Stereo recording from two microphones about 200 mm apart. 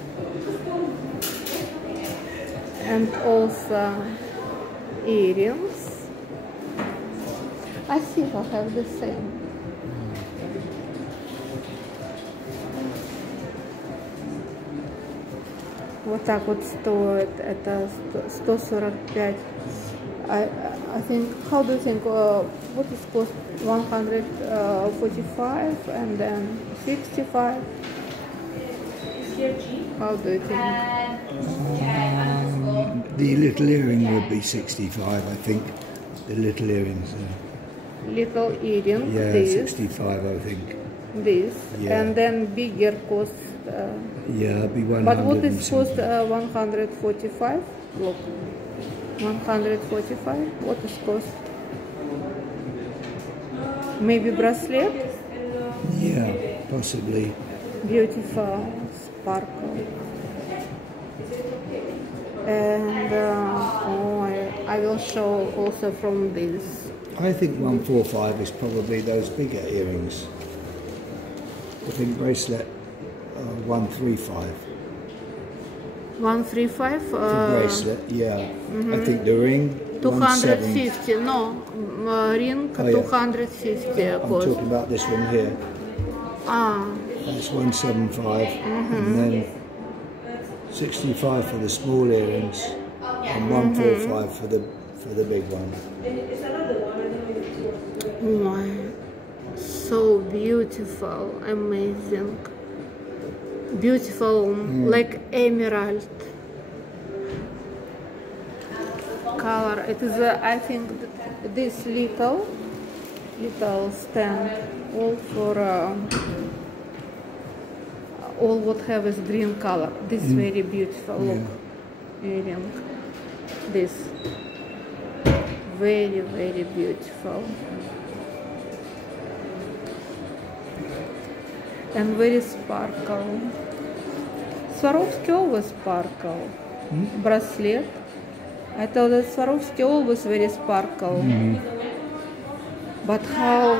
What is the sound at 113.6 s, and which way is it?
A woman's voice, 10° right (ahead or behind).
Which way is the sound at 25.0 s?
15° right (ahead or behind).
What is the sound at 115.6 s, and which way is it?
A woman's voice, 5° right (ahead or behind).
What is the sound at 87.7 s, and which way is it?
Speech, 30° right (ahead or behind).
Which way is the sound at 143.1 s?
Centre (ahead or behind).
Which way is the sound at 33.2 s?
45° right (ahead or behind).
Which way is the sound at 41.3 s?
10° right (ahead or behind).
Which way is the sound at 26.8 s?
15° right (ahead or behind).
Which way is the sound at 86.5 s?
5° right (ahead or behind).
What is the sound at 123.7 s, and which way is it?
A woman's voice, 5° right (ahead or behind).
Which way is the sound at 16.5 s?
10° right (ahead or behind).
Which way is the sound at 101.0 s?
Centre (ahead or behind).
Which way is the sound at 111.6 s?
15° right (ahead or behind).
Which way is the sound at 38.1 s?
5° right (ahead or behind).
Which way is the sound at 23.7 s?
15° right (ahead or behind).